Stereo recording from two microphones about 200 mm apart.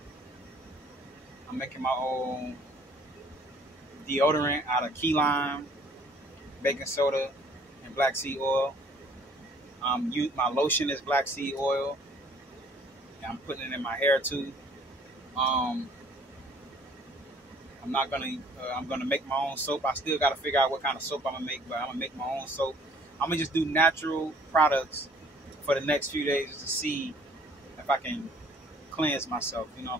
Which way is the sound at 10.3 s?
10° left (ahead or behind).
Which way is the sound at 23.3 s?
10° left (ahead or behind).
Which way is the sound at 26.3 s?
45° left (ahead or behind).